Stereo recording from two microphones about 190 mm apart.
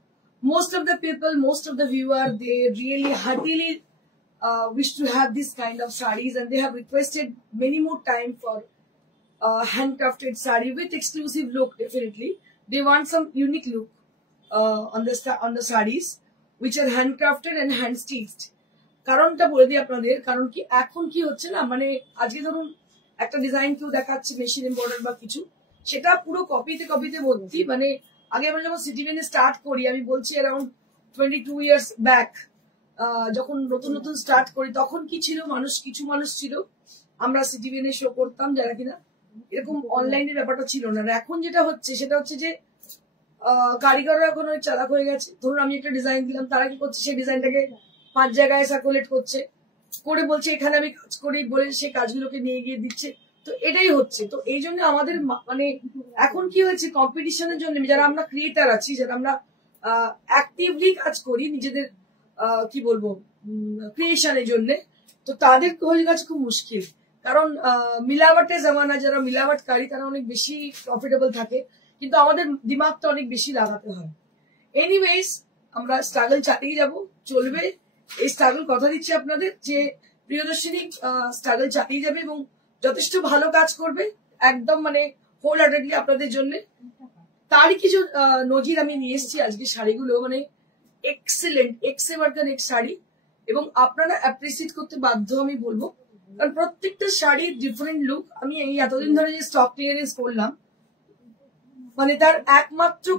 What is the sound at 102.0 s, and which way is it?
Speech, 15° right (ahead or behind).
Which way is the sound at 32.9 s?
15° right (ahead or behind).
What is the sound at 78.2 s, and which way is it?
A woman's voice, 15° right (ahead or behind).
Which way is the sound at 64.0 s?
15° right (ahead or behind).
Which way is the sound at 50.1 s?
15° right (ahead or behind).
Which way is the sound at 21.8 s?
15° right (ahead or behind).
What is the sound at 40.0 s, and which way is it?
Speech, 15° right (ahead or behind).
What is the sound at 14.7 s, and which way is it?
Speech, 15° right (ahead or behind).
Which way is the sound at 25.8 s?
15° right (ahead or behind).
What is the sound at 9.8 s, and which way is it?
Speech, 15° right (ahead or behind).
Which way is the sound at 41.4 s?
15° right (ahead or behind).